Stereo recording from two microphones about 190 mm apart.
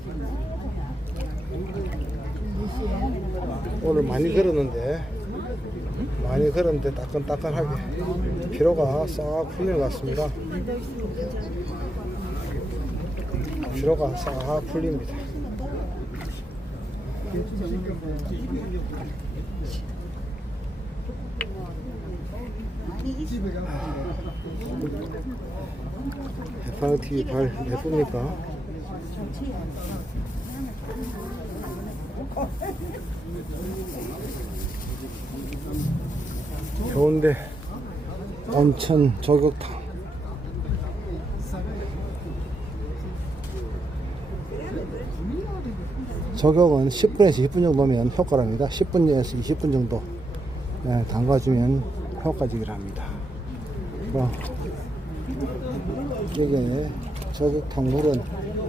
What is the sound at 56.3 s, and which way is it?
Speech, 25° right (ahead or behind).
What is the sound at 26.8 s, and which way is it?
Speech, 5° right (ahead or behind).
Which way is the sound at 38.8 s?
30° right (ahead or behind).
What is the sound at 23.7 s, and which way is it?
A man's voice, 5° right (ahead or behind).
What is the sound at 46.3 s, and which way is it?
Speech, 20° right (ahead or behind).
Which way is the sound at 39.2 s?
30° right (ahead or behind).